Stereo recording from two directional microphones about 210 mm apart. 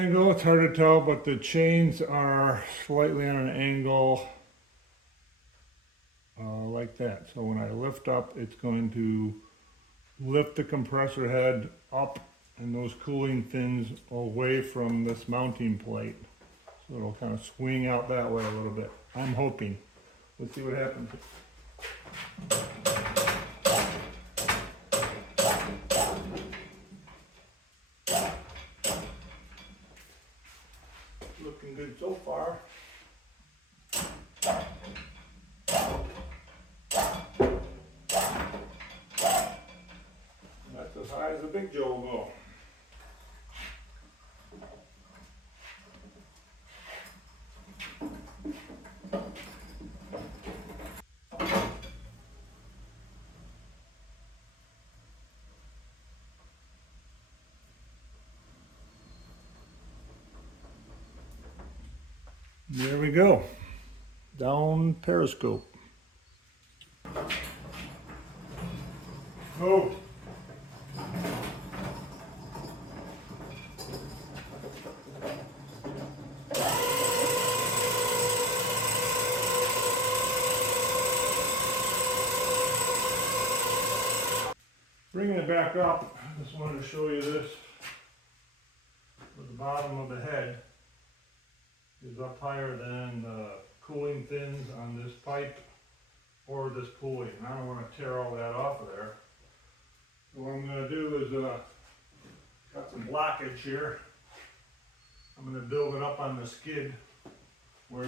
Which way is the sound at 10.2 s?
40° right (ahead or behind).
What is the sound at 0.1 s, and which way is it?
Speech, 40° right (ahead or behind).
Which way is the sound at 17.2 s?
40° right (ahead or behind).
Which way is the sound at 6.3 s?
40° right (ahead or behind).